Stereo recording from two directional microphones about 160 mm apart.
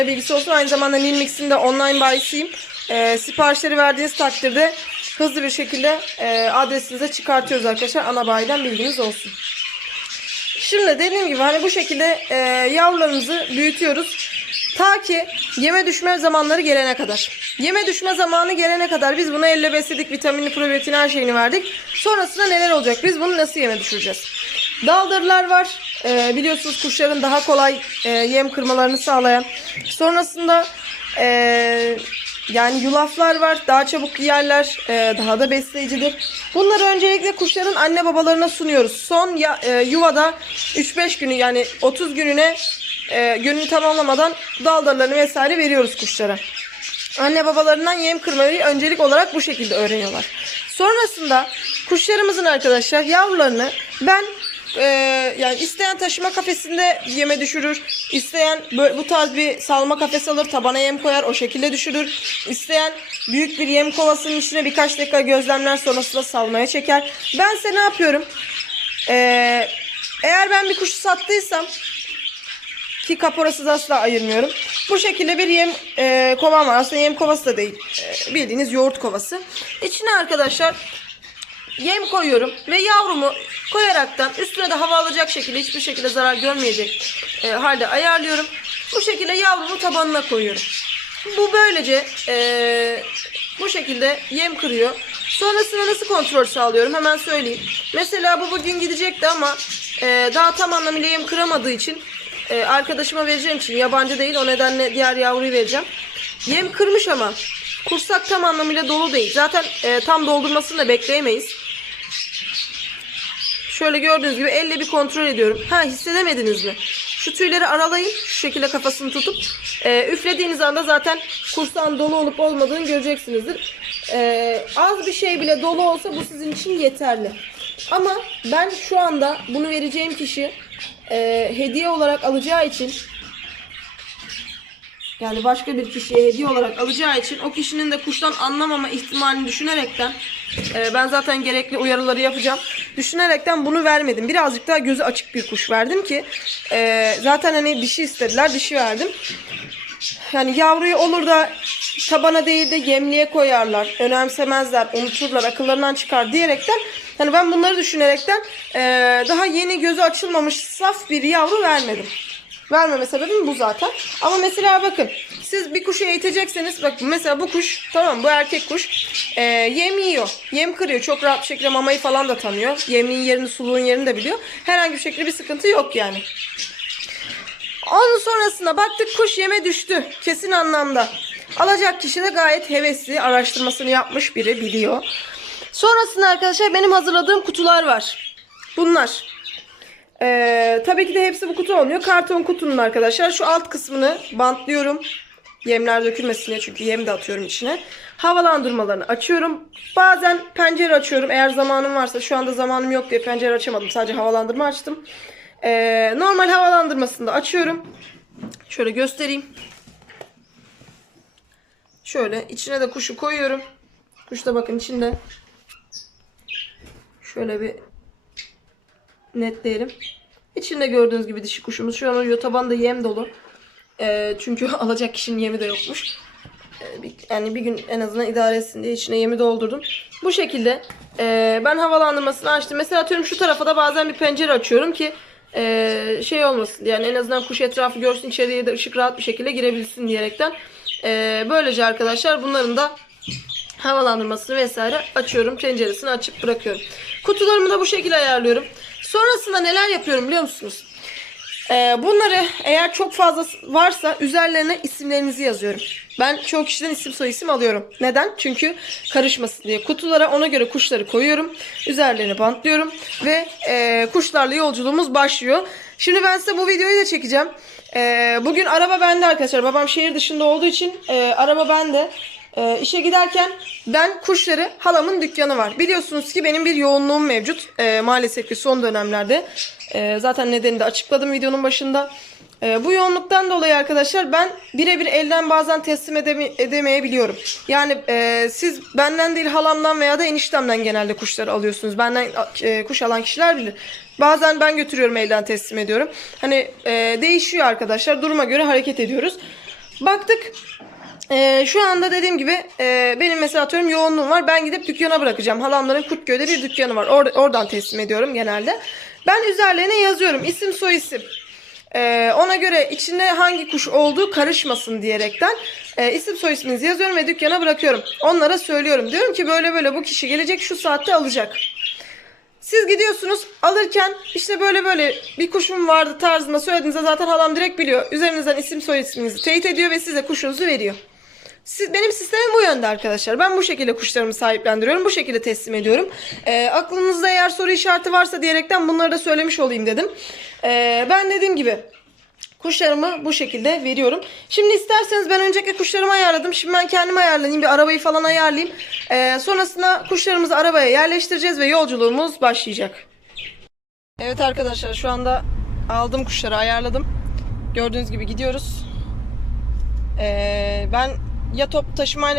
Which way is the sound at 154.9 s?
5° right (ahead or behind).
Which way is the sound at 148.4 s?
5° right (ahead or behind).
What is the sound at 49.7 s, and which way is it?
Speech, centre (ahead or behind).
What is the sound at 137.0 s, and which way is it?
Speech, centre (ahead or behind).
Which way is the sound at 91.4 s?
10° right (ahead or behind).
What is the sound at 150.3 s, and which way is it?
Speech, 20° right (ahead or behind).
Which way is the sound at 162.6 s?
25° right (ahead or behind).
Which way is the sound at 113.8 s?
15° right (ahead or behind).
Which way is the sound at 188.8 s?
10° right (ahead or behind).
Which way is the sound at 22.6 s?
25° right (ahead or behind).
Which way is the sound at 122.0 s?
45° right (ahead or behind).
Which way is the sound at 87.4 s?
5° right (ahead or behind).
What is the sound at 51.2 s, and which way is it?
Speech, 15° right (ahead or behind).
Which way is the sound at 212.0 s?
Centre (ahead or behind).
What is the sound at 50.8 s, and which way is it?
A woman's voice, 30° right (ahead or behind).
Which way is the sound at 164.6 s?
30° right (ahead or behind).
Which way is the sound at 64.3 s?
15° right (ahead or behind).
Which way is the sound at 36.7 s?
15° right (ahead or behind).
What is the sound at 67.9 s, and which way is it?
Speech, 10° right (ahead or behind).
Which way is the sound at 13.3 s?
25° right (ahead or behind).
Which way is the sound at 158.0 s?
15° right (ahead or behind).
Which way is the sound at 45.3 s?
15° right (ahead or behind).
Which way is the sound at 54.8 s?
5° left (ahead or behind).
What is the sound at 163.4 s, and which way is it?
Speech, centre (ahead or behind).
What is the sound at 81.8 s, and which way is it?
Speech, 10° right (ahead or behind).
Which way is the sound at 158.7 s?
10° right (ahead or behind).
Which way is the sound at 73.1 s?
10° right (ahead or behind).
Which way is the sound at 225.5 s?
15° left (ahead or behind).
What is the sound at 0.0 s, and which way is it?
Speech, 25° right (ahead or behind).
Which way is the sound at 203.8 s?
5° right (ahead or behind).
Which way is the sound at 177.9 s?
25° right (ahead or behind).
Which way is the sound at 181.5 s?
15° right (ahead or behind).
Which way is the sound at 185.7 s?
30° right (ahead or behind).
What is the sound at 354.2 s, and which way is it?
Speech, centre (ahead or behind).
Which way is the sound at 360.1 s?
Centre (ahead or behind).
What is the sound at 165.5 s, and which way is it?
Speech, 20° right (ahead or behind).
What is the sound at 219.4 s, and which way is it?
A man's voice, 5° left (ahead or behind).